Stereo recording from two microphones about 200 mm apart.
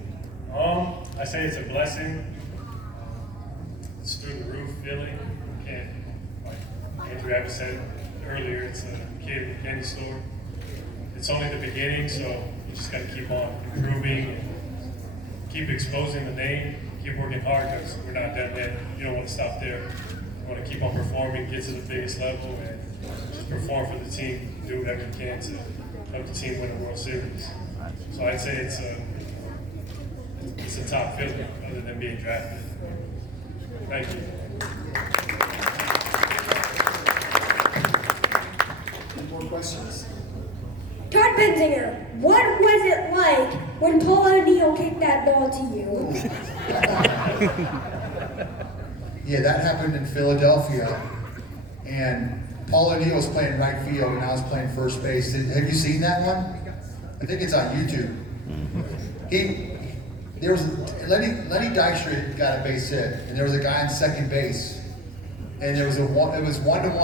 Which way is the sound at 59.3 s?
45° left (ahead or behind).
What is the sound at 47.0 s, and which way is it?
Speech, 55° right (ahead or behind).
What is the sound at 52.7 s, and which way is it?
A man's voice, 45° left (ahead or behind).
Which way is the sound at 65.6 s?
45° left (ahead or behind).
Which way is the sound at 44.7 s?
45° left (ahead or behind).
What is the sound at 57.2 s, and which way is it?
A man's voice, 45° left (ahead or behind).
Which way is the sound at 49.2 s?
45° left (ahead or behind).